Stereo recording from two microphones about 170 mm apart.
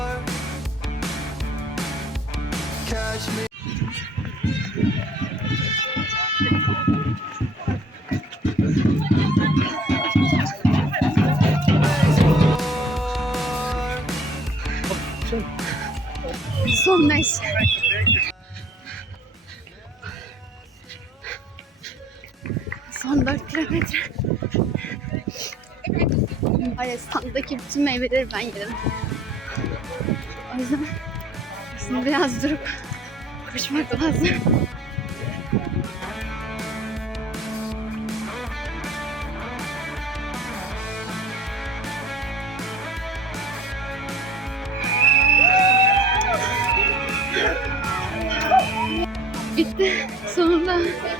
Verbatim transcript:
Catch me. So nice. Son dört kilometre. Arabistan'daki bütün meyveleri ben yedim. O yüzden şimdi biraz durup koşmak lazım. Bitti sonunda.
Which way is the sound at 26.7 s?
15° left (ahead or behind).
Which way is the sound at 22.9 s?
15° left (ahead or behind).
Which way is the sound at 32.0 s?
10° left (ahead or behind).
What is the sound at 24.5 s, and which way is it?
Speech, 10° left (ahead or behind).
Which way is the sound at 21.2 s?
10° left (ahead or behind).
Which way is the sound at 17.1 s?
15° left (ahead or behind).